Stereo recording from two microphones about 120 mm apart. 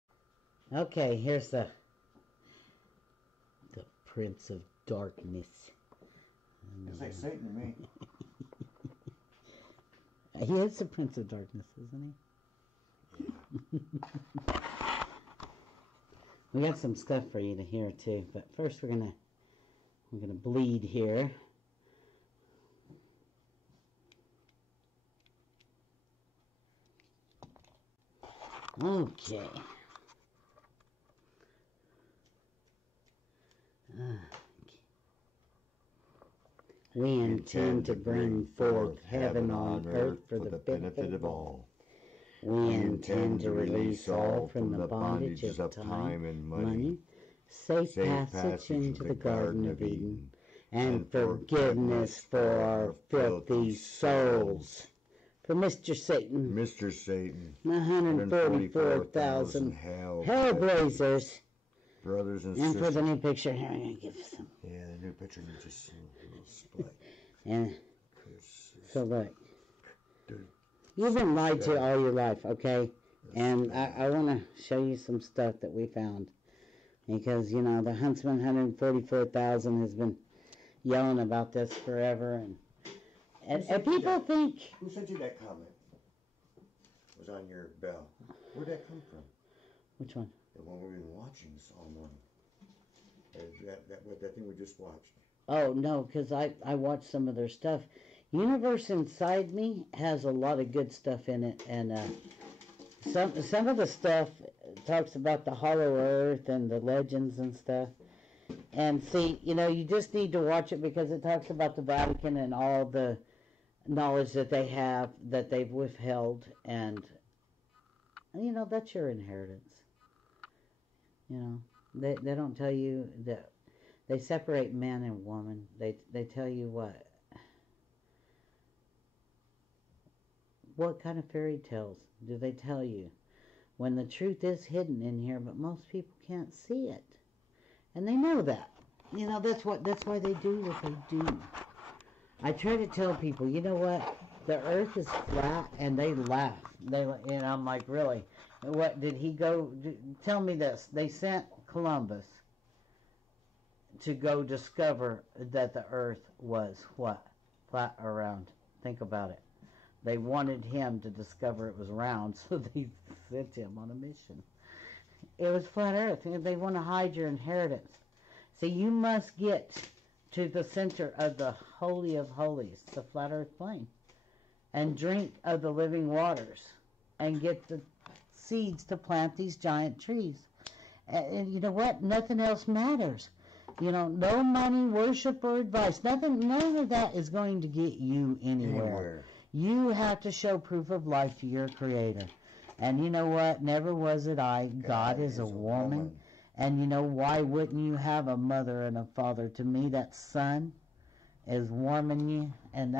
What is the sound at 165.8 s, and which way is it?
Speech, 35° right (ahead or behind).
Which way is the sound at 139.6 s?
15° left (ahead or behind).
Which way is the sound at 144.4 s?
15° left (ahead or behind).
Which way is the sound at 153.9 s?
25° right (ahead or behind).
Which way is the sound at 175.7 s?
30° right (ahead or behind).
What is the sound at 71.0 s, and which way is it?
Speech, 15° right (ahead or behind).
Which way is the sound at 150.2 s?
25° right (ahead or behind).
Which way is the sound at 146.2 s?
Centre (ahead or behind).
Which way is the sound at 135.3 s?
10° right (ahead or behind).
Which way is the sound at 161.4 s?
35° right (ahead or behind).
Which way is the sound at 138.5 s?
Centre (ahead or behind).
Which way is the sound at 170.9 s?
25° right (ahead or behind).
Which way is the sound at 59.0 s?
10° right (ahead or behind).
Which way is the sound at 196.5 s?
30° right (ahead or behind).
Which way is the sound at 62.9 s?
Centre (ahead or behind).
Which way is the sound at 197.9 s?
30° right (ahead or behind).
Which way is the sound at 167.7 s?
20° right (ahead or behind).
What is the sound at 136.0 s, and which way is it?
Speech, 10° right (ahead or behind).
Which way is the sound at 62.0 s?
10° left (ahead or behind).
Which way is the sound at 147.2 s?
30° right (ahead or behind).